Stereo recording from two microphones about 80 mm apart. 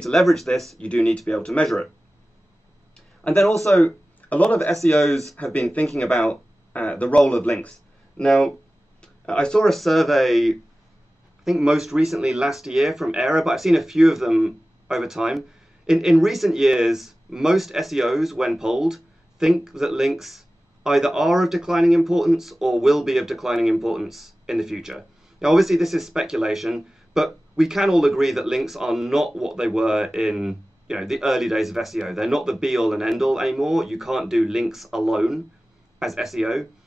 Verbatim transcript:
To leverage this, you do need to be able to measure it. And then also, a lot of S E Os have been thinking about uh, the role of links. Now, I saw a survey, I think most recently last year from Aira, but I've seen a few of them over time. In, in recent years, most S E Os, when polled, think that links either are of declining importance or will be of declining importance in the future. Now, obviously, this is speculation, but we can all agree that links are not what they were in you know, the early days of S E O. They're not the be-all and end-all anymore. You can't do links alone as S E O.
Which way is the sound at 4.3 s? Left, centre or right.
Centre.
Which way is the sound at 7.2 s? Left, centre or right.
Centre.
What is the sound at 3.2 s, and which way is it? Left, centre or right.
Speech, centre.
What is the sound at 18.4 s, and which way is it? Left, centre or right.
Speech, centre.